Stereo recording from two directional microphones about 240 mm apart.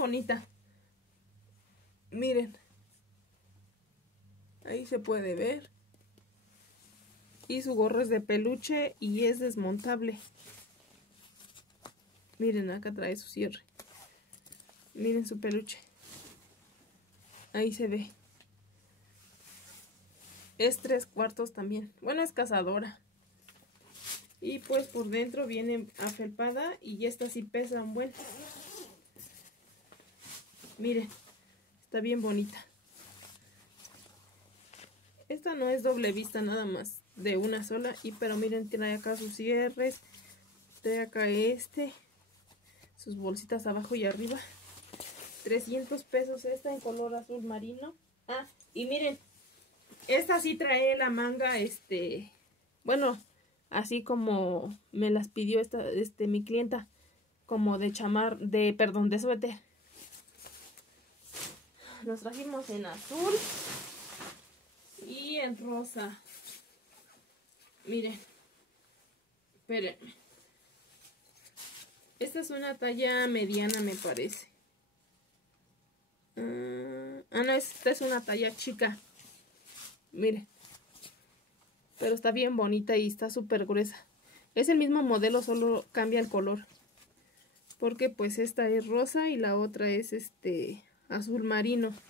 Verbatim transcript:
bonita. Miren. Ahí se puede ver. Y su gorro es de peluche y es desmontable. Miren, acá trae su cierre. Miren su peluche. Ahí se ve. Es tres cuartos también. Bueno, es cazadora. Y pues por dentro viene afelpada y esta sí pesa un buen. Miren, está bien bonita. Esta no es doble vista nada más, de una sola. Y pero miren, tiene acá sus cierres. Trae acá este. Sus bolsitas abajo y arriba. trescientos pesos esta en color azul marino. Ah, y miren, esta sí trae la manga, este, bueno, así como me las pidió esta, este, mi clienta, como de chamar, de, perdón, de suéter. Los trajimos en azul y en rosa. Miren, espérenme. Esta es una talla mediana, me parece. Uh, ah, no, esta es una talla chica. Miren. Pero está bien bonita y está súper gruesa. Es el mismo modelo, solo cambia el color. Porque pues esta es rosa y la otra es este azul marino.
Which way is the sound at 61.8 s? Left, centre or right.
Centre.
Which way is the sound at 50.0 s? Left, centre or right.
Left.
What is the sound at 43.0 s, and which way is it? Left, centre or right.
Speech, left.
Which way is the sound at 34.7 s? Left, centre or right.
Left.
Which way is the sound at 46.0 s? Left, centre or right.
Left.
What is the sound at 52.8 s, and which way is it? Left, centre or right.
Speech, left.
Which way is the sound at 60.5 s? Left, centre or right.
Left.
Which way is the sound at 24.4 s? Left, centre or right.
Left.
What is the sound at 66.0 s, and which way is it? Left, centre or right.
Speech, left.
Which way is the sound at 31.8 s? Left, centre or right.
Left.